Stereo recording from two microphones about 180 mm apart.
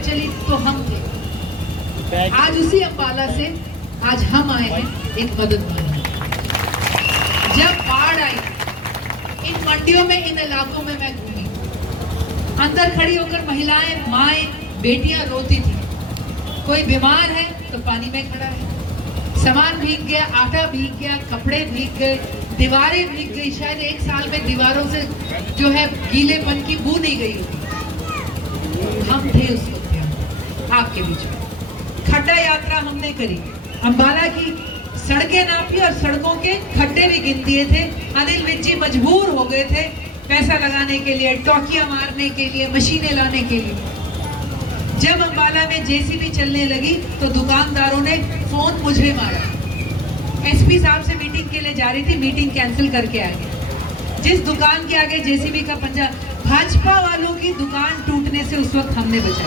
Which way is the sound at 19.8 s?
40° left (ahead or behind).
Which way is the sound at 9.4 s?
45° left (ahead or behind).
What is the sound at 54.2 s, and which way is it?
Speech, 45° left (ahead or behind).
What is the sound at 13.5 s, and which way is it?
A woman's voice, 45° left (ahead or behind).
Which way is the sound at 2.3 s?
40° left (ahead or behind).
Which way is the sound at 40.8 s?
45° left (ahead or behind).